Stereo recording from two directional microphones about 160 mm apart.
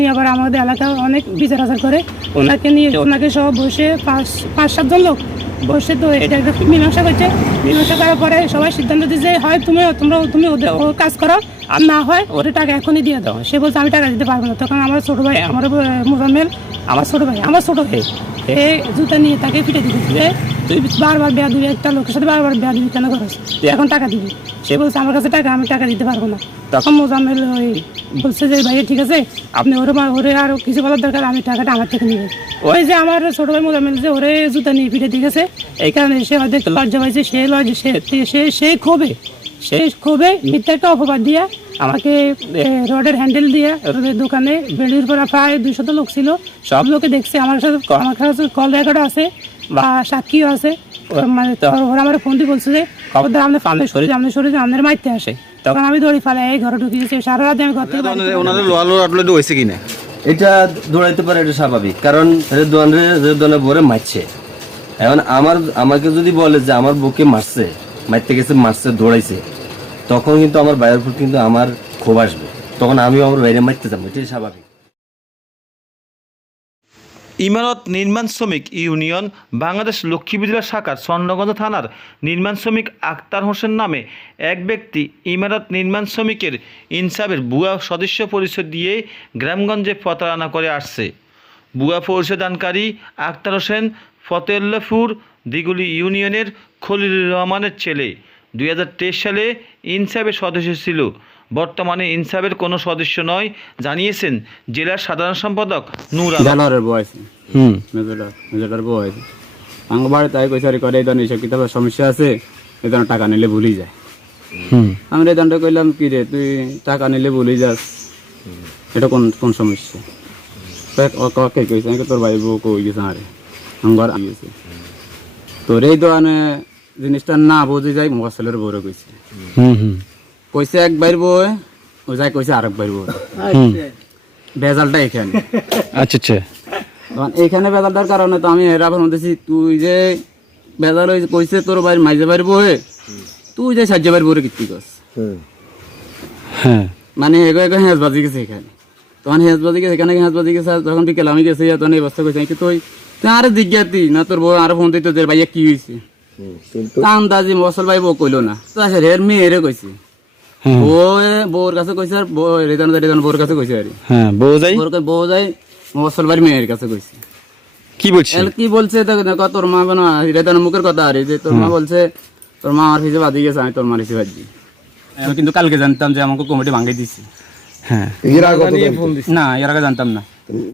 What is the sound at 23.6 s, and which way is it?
Speech, 35° right (ahead or behind).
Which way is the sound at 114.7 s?
30° right (ahead or behind).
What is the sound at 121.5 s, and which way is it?
Speech, 30° right (ahead or behind).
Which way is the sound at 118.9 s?
30° right (ahead or behind).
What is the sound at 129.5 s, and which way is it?
A man's voice, 25° right (ahead or behind).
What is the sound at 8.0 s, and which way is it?
Speech, 40° right (ahead or behind).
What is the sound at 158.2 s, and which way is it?
Speech, 35° right (ahead or behind).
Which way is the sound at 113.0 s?
35° right (ahead or behind).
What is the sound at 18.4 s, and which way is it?
Speech, 45° right (ahead or behind).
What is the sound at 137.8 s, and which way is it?
Speech, 15° right (ahead or behind).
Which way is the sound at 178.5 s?
45° left (ahead or behind).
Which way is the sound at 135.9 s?
30° right (ahead or behind).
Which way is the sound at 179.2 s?
25° right (ahead or behind).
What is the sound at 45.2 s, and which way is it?
A man's voice, 30° right (ahead or behind).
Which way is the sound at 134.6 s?
30° right (ahead or behind).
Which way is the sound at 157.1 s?
35° right (ahead or behind).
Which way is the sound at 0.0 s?
45° right (ahead or behind).